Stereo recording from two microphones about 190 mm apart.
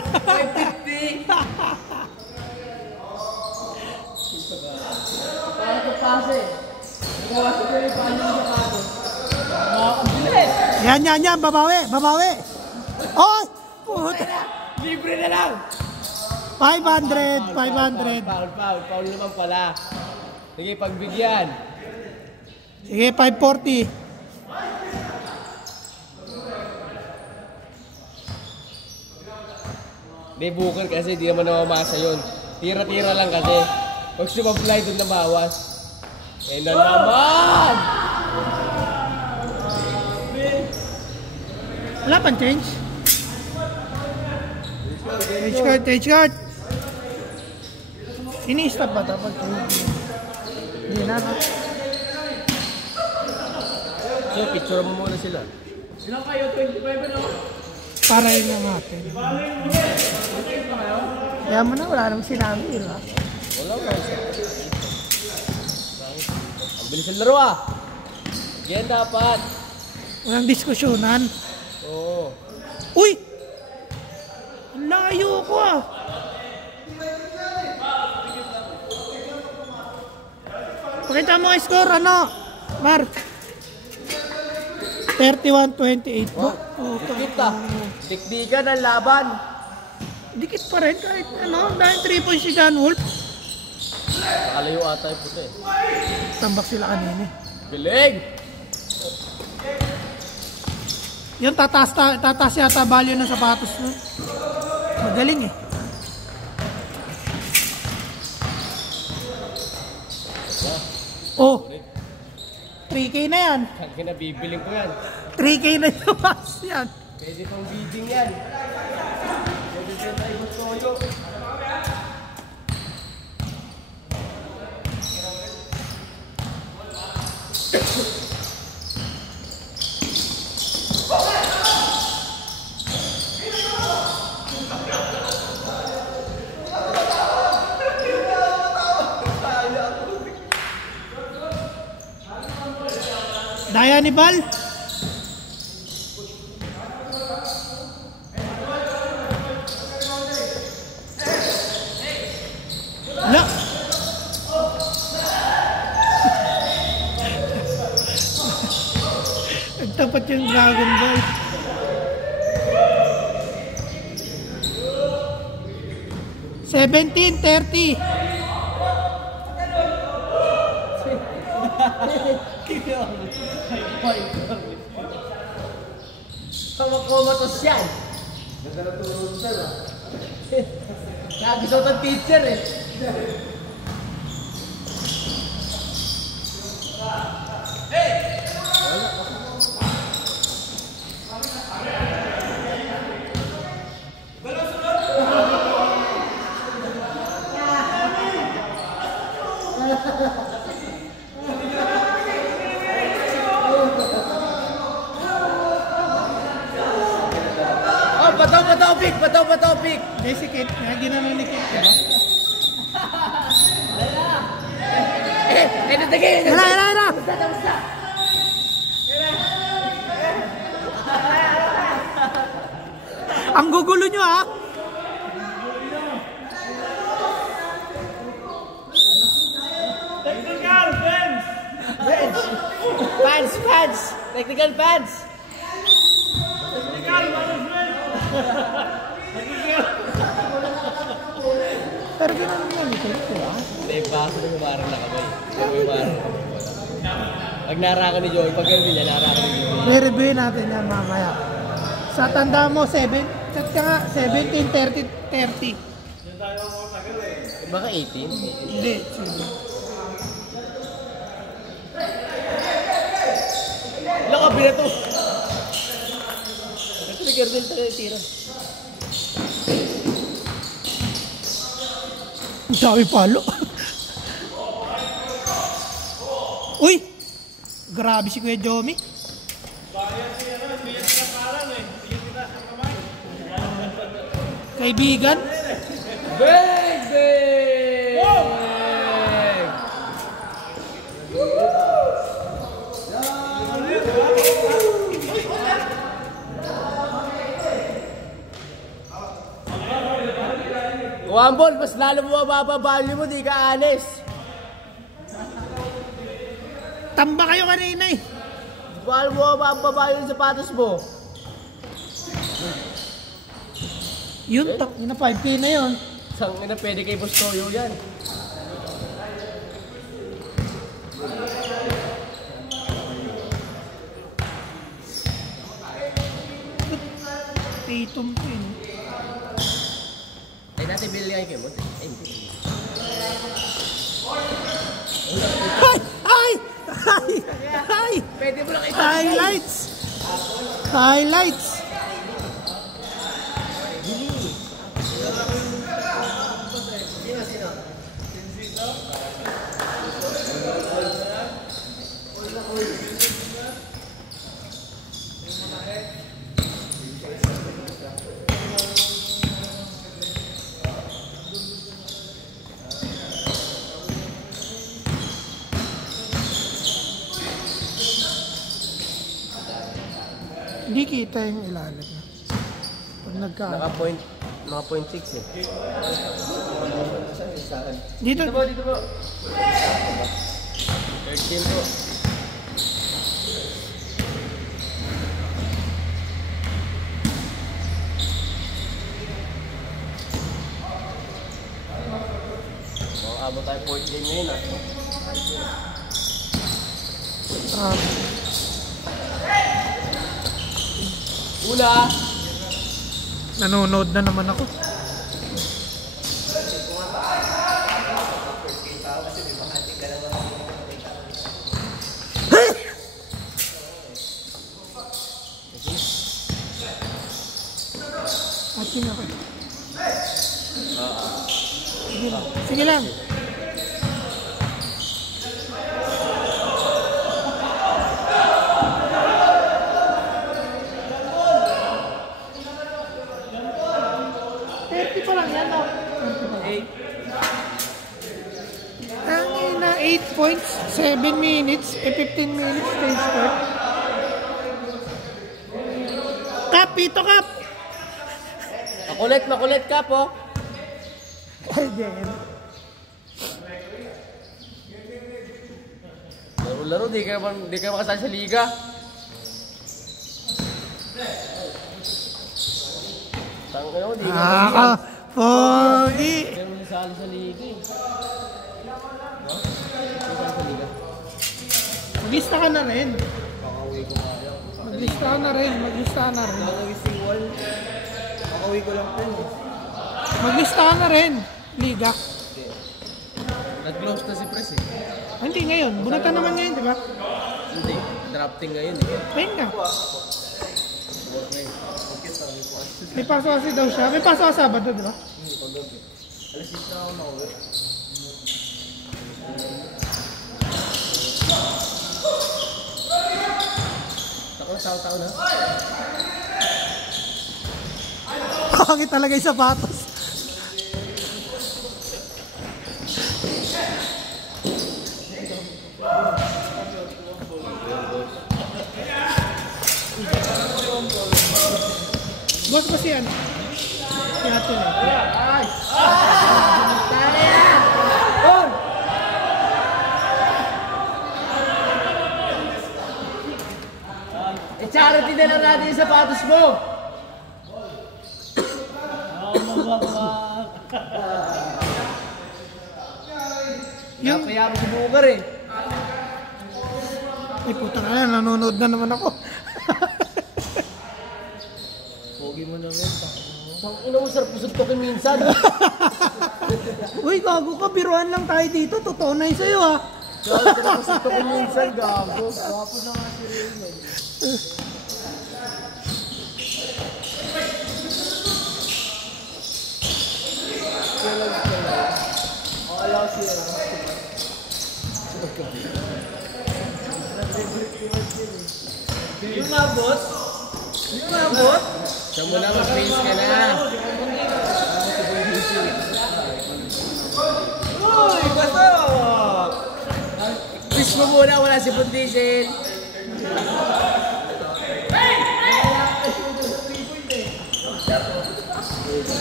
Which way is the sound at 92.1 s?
50° right (ahead or behind).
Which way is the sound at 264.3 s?
35° left (ahead or behind).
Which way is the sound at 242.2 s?
25° right (ahead or behind).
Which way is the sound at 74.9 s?
40° right (ahead or behind).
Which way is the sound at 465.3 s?
5° right (ahead or behind).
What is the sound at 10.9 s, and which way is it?
Speech, 5° right (ahead or behind).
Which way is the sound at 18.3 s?
45° left (ahead or behind).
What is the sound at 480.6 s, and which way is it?
Speech, 30° left (ahead or behind).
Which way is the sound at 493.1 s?
40° left (ahead or behind).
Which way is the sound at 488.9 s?
35° left (ahead or behind).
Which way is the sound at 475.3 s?
30° left (ahead or behind).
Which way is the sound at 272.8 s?
40° right (ahead or behind).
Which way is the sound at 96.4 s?
60° right (ahead or behind).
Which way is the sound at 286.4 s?
50° left (ahead or behind).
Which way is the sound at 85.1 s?
30° right (ahead or behind).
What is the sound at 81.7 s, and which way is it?
Speech, 25° right (ahead or behind).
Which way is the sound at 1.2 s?
40° left (ahead or behind).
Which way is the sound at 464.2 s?
15° right (ahead or behind).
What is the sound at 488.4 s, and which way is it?
Speech, 65° left (ahead or behind).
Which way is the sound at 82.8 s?
35° right (ahead or behind).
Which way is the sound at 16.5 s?
20° right (ahead or behind).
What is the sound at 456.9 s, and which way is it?
Speech, 15° left (ahead or behind).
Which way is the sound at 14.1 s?
50° left (ahead or behind).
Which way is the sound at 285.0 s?
30° left (ahead or behind).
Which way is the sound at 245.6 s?
25° right (ahead or behind).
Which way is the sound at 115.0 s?
15° right (ahead or behind).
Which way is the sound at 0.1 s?
35° left (ahead or behind).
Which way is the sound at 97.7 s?
20° left (ahead or behind).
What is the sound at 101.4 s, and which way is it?
A woman's voice, 25° left (ahead or behind).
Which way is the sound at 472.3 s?
40° left (ahead or behind).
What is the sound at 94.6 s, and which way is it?
Speech, 20° left (ahead or behind).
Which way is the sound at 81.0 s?
55° right (ahead or behind).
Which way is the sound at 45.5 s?
45° right (ahead or behind).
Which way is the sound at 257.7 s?
25° left (ahead or behind).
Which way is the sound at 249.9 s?
15° right (ahead or behind).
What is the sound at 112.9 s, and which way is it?
Speech, 15° right (ahead or behind).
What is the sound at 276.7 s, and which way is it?
Speech, 40° right (ahead or behind).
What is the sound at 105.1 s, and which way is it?
Speech, 15° left (ahead or behind).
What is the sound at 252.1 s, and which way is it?
A woman's voice, 20° right (ahead or behind).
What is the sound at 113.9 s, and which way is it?
Speech, 35° left (ahead or behind).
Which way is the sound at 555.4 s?
25° right (ahead or behind).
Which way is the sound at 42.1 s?
55° right (ahead or behind).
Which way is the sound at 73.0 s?
50° right (ahead or behind).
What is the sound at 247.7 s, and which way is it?
Speech, 35° left (ahead or behind).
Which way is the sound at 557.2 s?
20° right (ahead or behind).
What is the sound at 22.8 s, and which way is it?
A woman's voice, 35° right (ahead or behind).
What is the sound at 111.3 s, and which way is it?
Speech, 25° right (ahead or behind).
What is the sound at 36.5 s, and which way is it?
Speech, 35° left (ahead or behind).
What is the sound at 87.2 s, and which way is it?
Speech, 25° left (ahead or behind).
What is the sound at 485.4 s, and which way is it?
Speech, 35° left (ahead or behind).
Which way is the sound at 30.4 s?
30° left (ahead or behind).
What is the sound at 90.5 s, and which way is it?
Speech, 60° right (ahead or behind).